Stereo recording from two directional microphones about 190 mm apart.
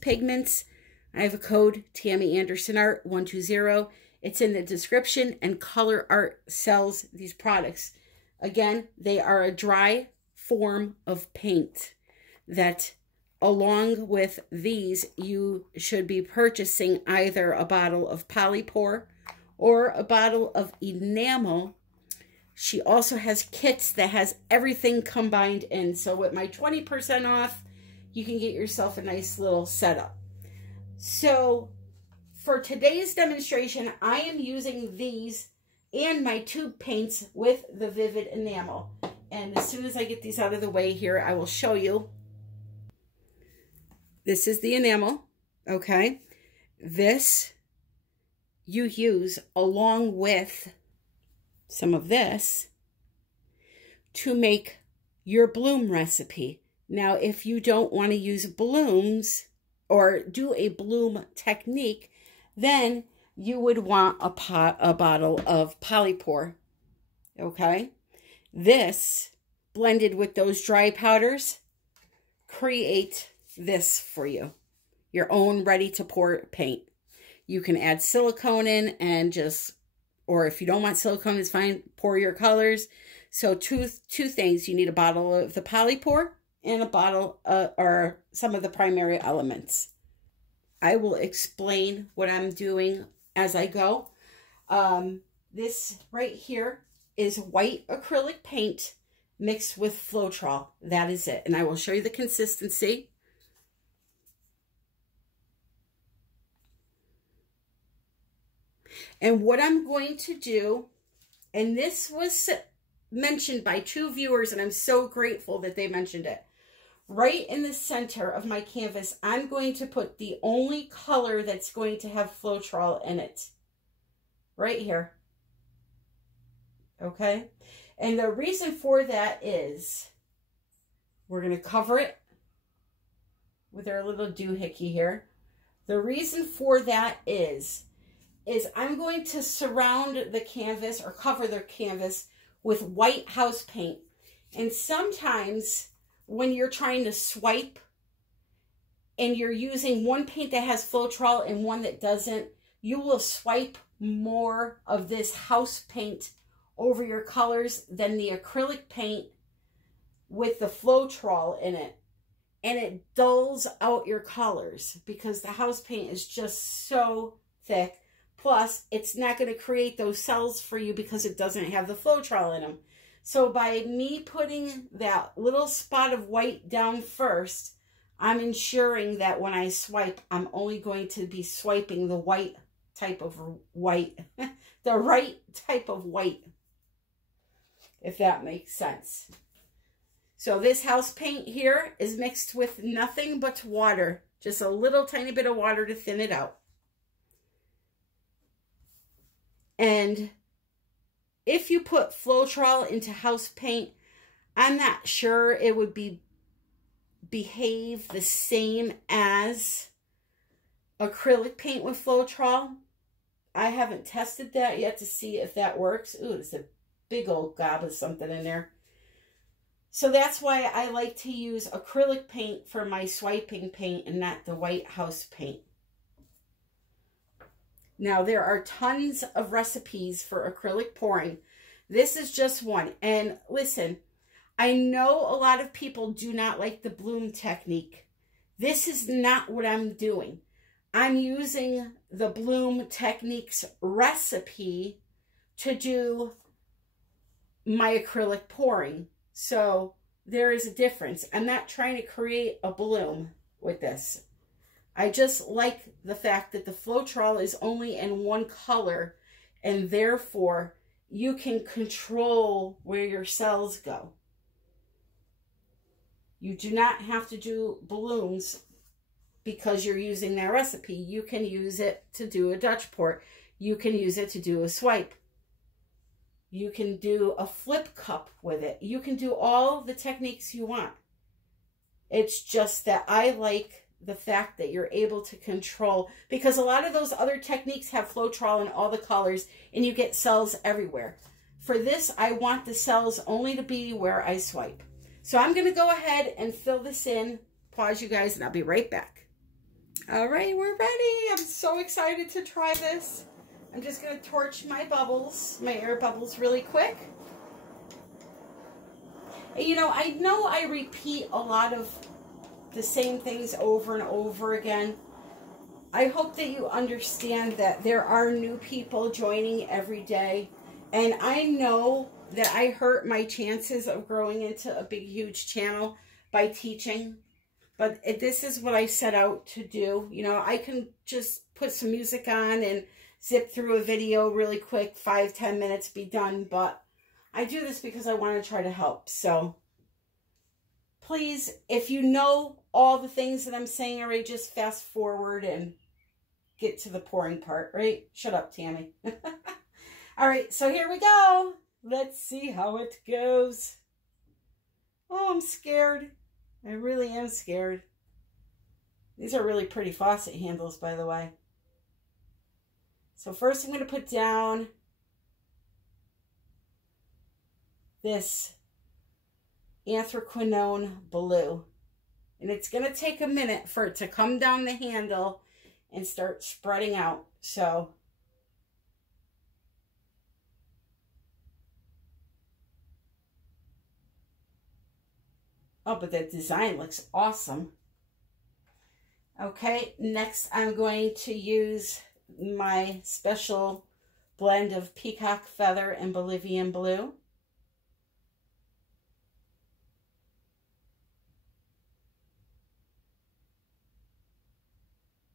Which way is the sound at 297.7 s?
55° left (ahead or behind).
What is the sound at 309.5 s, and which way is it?
Speech, 30° left (ahead or behind).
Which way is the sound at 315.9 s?
35° left (ahead or behind).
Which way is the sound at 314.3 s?
35° left (ahead or behind).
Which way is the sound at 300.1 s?
65° left (ahead or behind).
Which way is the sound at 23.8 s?
65° left (ahead or behind).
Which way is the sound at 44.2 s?
50° left (ahead or behind).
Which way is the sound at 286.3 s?
40° left (ahead or behind).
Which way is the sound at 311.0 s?
35° left (ahead or behind).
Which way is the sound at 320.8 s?
45° left (ahead or behind).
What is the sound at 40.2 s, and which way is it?
A woman's voice, 40° left (ahead or behind).